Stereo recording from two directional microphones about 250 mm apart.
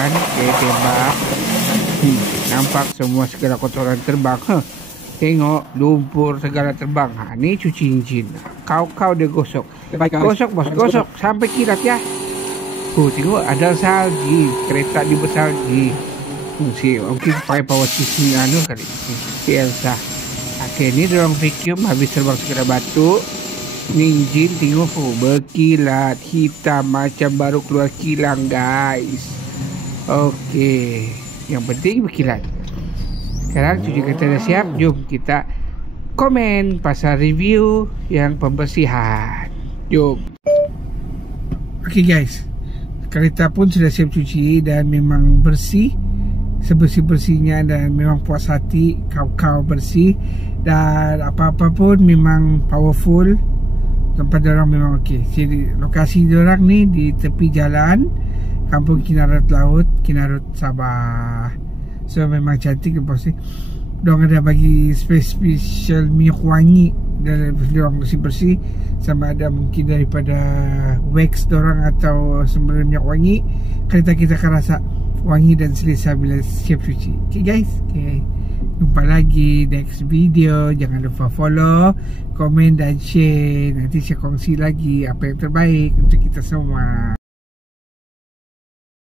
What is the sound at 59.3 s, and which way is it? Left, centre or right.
Speech, centre.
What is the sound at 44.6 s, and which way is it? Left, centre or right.
Speech, centre.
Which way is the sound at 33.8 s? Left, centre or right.
Centre.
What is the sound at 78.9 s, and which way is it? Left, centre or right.
Speech, centre.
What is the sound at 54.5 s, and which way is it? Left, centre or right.
Speech, centre.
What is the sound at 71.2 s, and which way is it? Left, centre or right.
Speech, centre.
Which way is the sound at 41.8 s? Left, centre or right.
Centre.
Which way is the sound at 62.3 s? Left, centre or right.
Centre.